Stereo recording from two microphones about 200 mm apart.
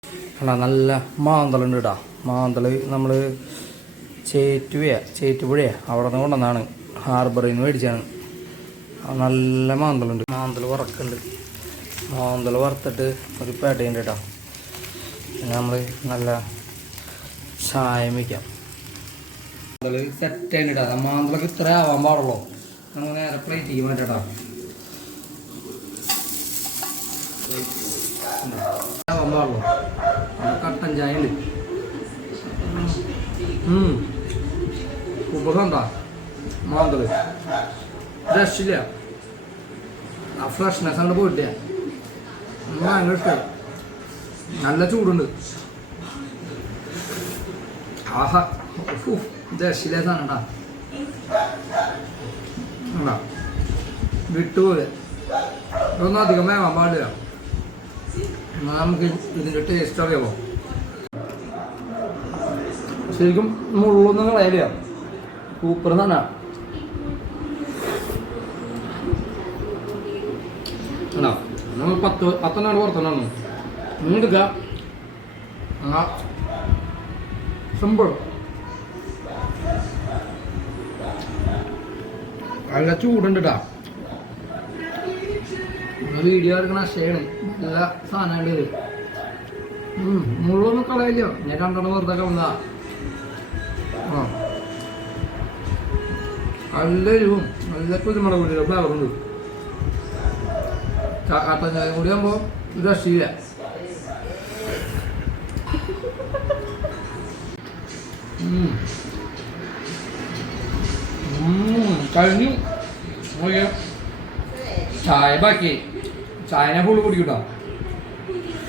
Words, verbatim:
അല്ല നല്ല മാന്തളുണ്ട് കേട്ടോ. മാന്തൾ നമ്മൾ ചേറ്റുവയാ ചേറ്റുപുഴയാ അവിടെ നിന്ന് കൊണ്ടുവന്നാണ്, ഹാർബറിൽ നിന്ന് മേടിച്ചാണ്. നല്ല മാന്തളുണ്ട്. മാന്തൾ വറക്കുന്നുണ്ട്. മാന്തൾ വറുത്തിട്ട് ഒരു പേടയുണ്ട് കേട്ടോ. പിന്നെ നമ്മൾ നല്ല ചായം വയ്ക്കാം. മാന്തൾ സെറ്റ് ആയിട്ടാ. മാന്തളൊക്കെ ഇത്ര ആവാൻ പാടുള്ളൂ. നമുക്ക് നേരെ പ്ലേറ്റിക്ക് മാറ്റാം. ആവാൻ പാടുള്ളൂ. കട്ടൻ ചായ ഉണ്ട്. ഉപ്പുണ്ടാ മാന്തള് രക്ഷില്ല. ആ ഫ്രഷ്നെസ് അങ്ങോട്ട് പോയിട്ടേ ഭയങ്കര ഇഷ്ടമായി. നല്ല ചൂടുണ്ട്. ആഹാ രക്ഷില്ലേ സാധനണ്ടാ ഉണ്ടാ വിട്ടുപോലെ. ഇതൊന്നും അധികം വേവാൻ പാടില്ല. നമുക്ക് ഇതിൻ്റെ ടേസ്റ്റ് അറിയാമോ? ശരിക്കും മുള്ളൊന്നും കളയില്ല. സൂപ്പർ തന്നെ. ഉണ്ടോ നമ്മൾ പത്ത് പത്തൊന്നാണ് പുറത്തുണ്ടായിരുന്നു. ഇങ്ങോട്ട് ആ സിമ്പിൾ നല്ല ചൂടുണ്ട് കേട്ടാ. വീഡിയോ എടുക്കണ ഷെയ്ഡ് നല്ല സാധനമുണ്ട് ഇത്. മുള്ളൊന്നും കളയില്ല. ഞാൻ രണ്ടെണ്ണം വെറുതെ കളഞ്ഞതാ. ആ നല്ല എരിവും നല്ല കുരുമുളക് പൊടിയുടെ ഫ്ലേവറുണ്ട്. കട്ടൻ ചായ കൂടി ആകുമ്പോൾ ഇത് രക്ഷയില്ല. കഴിഞ്ഞു. ചായ ബാക്കി. ചായനെ ഫുള്ള് കുടിക്കട്ടോ.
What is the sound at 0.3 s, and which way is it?
Speech, 15° right (ahead or behind).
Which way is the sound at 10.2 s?
Centre (ahead or behind).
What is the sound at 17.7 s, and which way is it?
Speech, 10° right (ahead or behind).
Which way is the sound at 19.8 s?
35° left (ahead or behind).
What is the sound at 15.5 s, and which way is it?
Speech, centre (ahead or behind).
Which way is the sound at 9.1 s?
15° right (ahead or behind).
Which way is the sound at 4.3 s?
10° right (ahead or behind).